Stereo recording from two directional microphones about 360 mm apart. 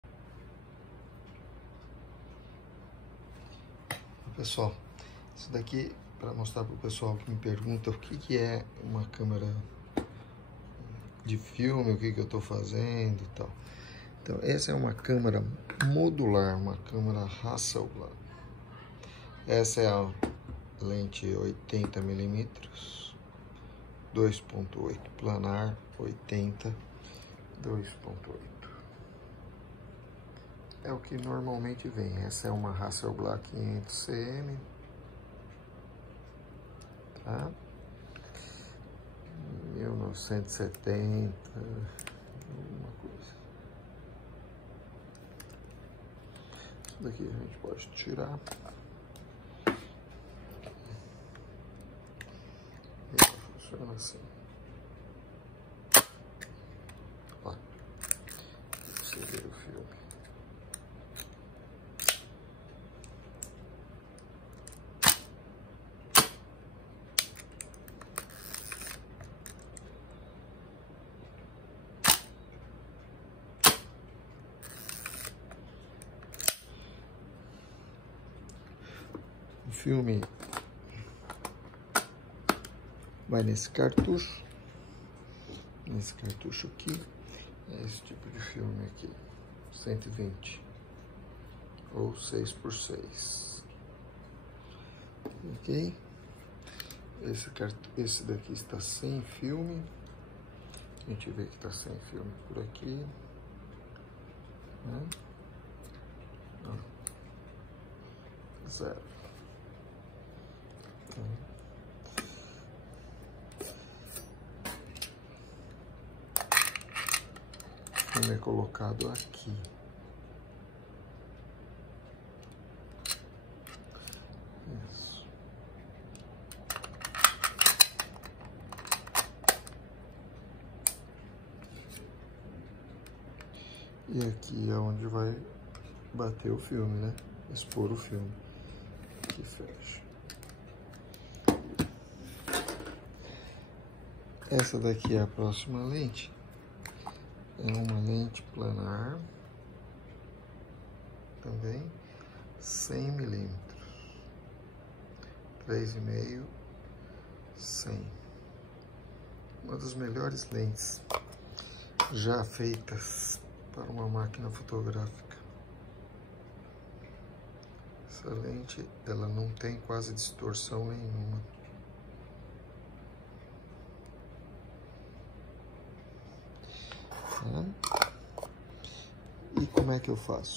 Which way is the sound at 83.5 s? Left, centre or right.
Centre.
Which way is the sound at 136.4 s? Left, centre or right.
Centre.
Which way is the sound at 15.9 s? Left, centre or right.
Centre.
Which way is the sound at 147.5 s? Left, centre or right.
Centre.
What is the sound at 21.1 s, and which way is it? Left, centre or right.
Speech, centre.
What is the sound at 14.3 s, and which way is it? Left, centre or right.
Speech, right.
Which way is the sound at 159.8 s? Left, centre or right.
Centre.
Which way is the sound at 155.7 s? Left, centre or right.
Centre.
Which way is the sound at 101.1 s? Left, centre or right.
Centre.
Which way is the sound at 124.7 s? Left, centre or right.
Centre.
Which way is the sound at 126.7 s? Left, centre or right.
Centre.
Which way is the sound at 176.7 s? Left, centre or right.
Centre.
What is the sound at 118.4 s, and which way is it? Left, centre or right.
Speech, centre.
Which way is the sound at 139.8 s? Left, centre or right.
Centre.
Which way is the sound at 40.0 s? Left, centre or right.
Centre.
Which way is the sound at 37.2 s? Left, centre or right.
Centre.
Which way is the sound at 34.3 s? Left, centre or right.
Right.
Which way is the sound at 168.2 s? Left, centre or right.
Centre.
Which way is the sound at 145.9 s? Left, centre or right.
Centre.